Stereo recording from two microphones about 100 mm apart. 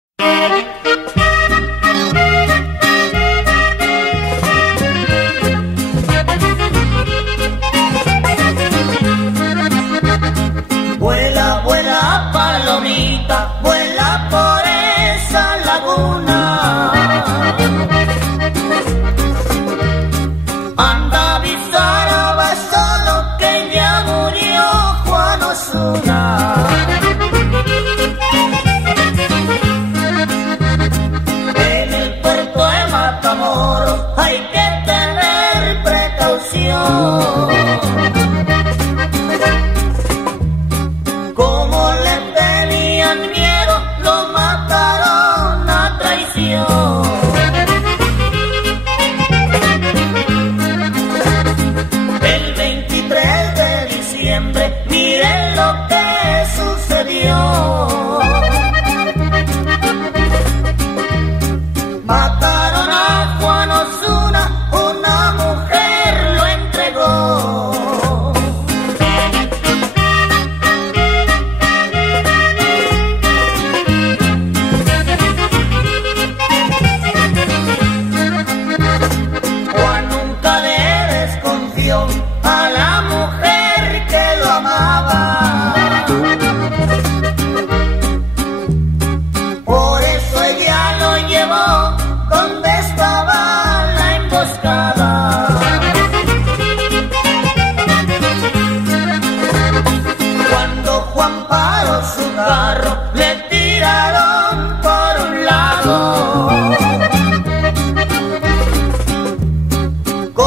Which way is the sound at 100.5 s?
25° right (ahead or behind).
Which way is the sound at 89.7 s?
30° right (ahead or behind).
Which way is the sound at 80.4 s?
15° right (ahead or behind).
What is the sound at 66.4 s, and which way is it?
Music, 15° right (ahead or behind).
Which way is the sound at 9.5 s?
Centre (ahead or behind).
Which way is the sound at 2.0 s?
Centre (ahead or behind).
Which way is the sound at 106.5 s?
Centre (ahead or behind).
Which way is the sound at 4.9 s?
Centre (ahead or behind).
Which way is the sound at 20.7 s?
10° right (ahead or behind).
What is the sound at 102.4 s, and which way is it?
Music, 20° right (ahead or behind).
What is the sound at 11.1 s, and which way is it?
Music, 30° right (ahead or behind).